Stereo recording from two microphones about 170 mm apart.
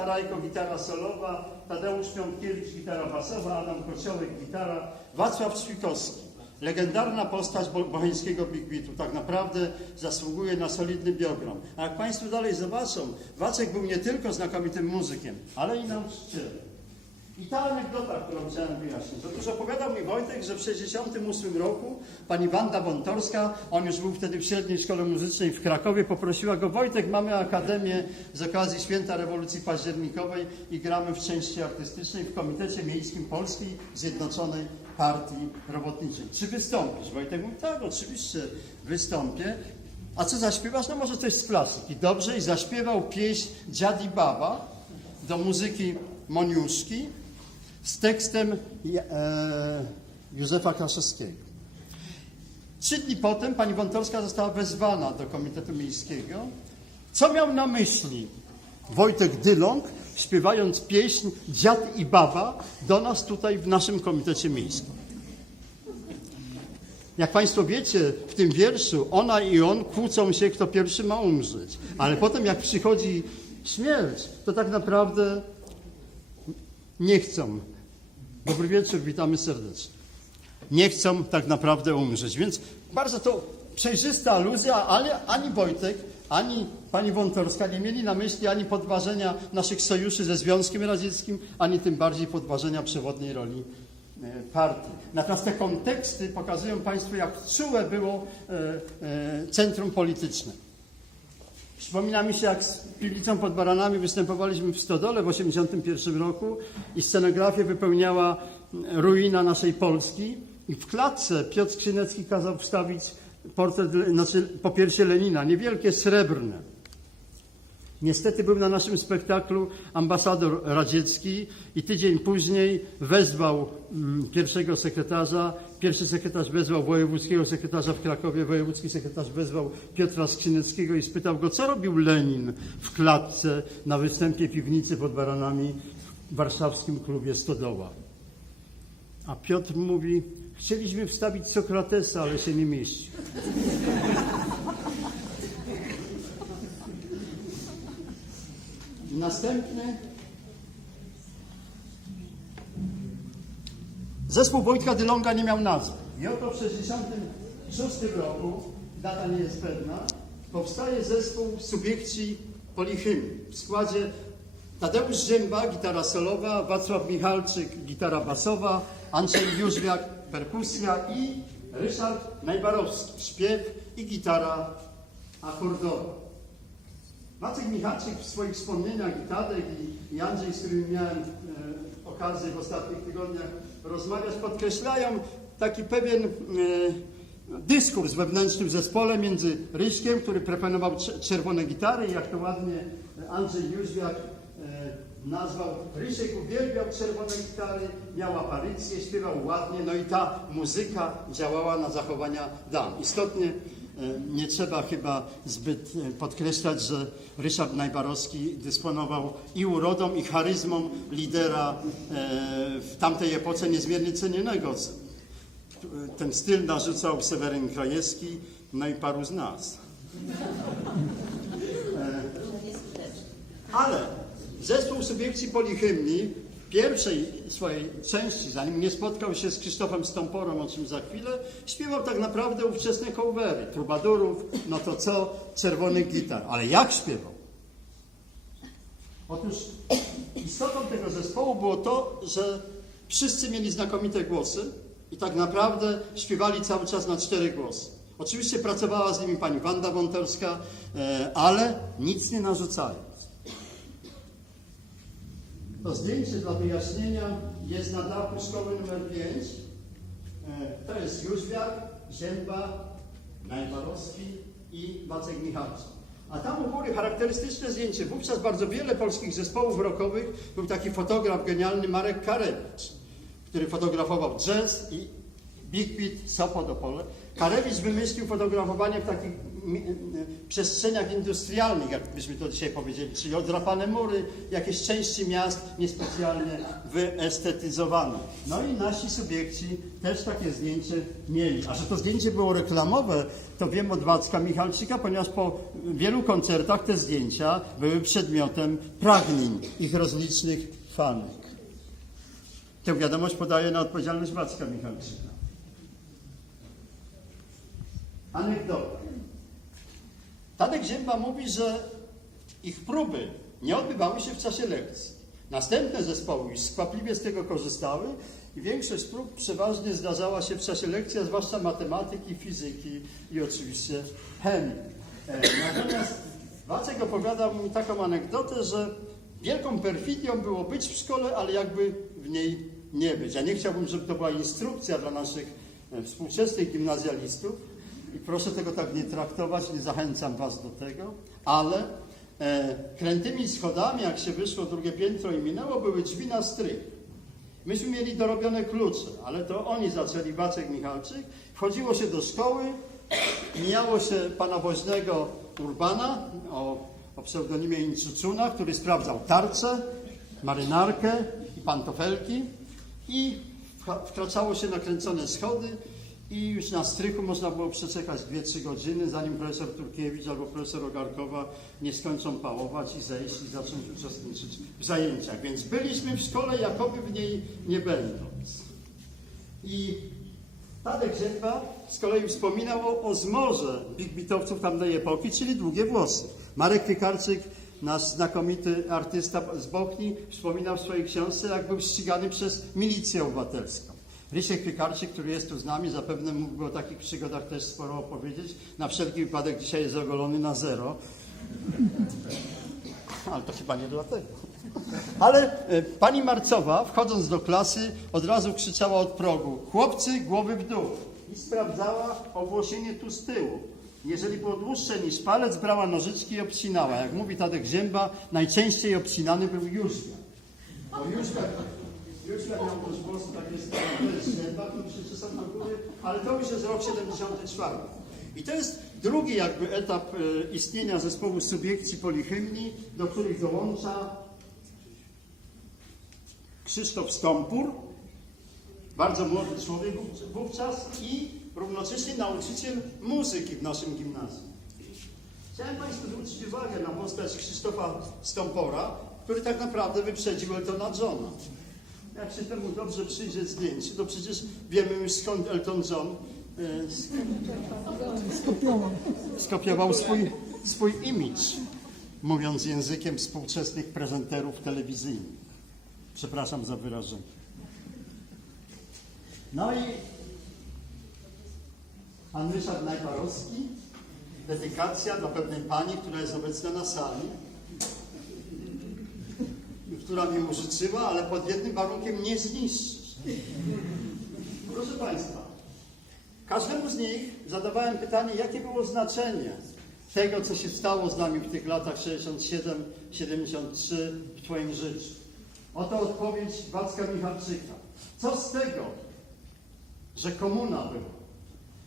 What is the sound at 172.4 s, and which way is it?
A man's voice, 10° right (ahead or behind).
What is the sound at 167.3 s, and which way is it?
A man's voice, 10° right (ahead or behind).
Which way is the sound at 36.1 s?
10° right (ahead or behind).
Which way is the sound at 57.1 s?
5° right (ahead or behind).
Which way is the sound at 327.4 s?
5° right (ahead or behind).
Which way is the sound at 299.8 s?
25° left (ahead or behind).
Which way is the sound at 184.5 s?
Centre (ahead or behind).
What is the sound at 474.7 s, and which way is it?
Speech, 5° right (ahead or behind).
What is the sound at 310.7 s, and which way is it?
A woman's voice, centre (ahead or behind).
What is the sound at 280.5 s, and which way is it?
Speech, 5° right (ahead or behind).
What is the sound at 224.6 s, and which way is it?
A man's voice, 5° left (ahead or behind).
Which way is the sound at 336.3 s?
10° right (ahead or behind).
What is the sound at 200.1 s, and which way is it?
A man's voice, centre (ahead or behind).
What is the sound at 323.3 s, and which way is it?
A man's voice, 10° right (ahead or behind).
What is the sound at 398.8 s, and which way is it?
A man's voice, 5° right (ahead or behind).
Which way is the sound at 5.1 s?
Centre (ahead or behind).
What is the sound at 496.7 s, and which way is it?
A man's voice, 5° right (ahead or behind).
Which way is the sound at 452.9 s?
Centre (ahead or behind).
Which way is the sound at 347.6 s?
10° right (ahead or behind).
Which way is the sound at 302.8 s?
10° left (ahead or behind).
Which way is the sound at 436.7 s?
20° left (ahead or behind).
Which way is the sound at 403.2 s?
Centre (ahead or behind).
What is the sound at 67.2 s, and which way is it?
A man's voice, 5° right (ahead or behind).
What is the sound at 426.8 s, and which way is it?
A man's voice, centre (ahead or behind).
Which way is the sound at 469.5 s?
15° left (ahead or behind).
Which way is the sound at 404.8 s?
20° left (ahead or behind).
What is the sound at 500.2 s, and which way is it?
A man's voice, 10° right (ahead or behind).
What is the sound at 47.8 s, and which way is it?
A woman's voice, centre (ahead or behind).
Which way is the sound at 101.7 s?
5° left (ahead or behind).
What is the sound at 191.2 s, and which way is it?
A man's voice, centre (ahead or behind).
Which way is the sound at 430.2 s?
10° left (ahead or behind).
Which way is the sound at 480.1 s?
Centre (ahead or behind).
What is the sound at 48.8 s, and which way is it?
Mantra, 15° right (ahead or behind).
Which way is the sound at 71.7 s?
5° right (ahead or behind).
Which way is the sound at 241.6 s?
Centre (ahead or behind).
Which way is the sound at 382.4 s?
5° right (ahead or behind).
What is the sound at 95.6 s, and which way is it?
A man's voice, 10° left (ahead or behind).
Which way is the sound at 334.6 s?
10° right (ahead or behind).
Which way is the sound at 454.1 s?
Centre (ahead or behind).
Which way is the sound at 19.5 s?
Centre (ahead or behind).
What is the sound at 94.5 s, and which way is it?
A man's voice, 5° left (ahead or behind).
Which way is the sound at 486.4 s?
10° right (ahead or behind).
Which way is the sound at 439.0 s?
5° left (ahead or behind).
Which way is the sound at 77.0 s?
5° right (ahead or behind).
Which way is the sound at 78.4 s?
10° right (ahead or behind).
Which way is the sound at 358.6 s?
10° right (ahead or behind).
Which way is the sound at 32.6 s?
15° right (ahead or behind).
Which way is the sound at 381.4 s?
10° right (ahead or behind).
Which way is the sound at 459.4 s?
10° right (ahead or behind).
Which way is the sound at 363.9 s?
5° right (ahead or behind).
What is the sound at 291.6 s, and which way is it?
A man's voice, 20° left (ahead or behind).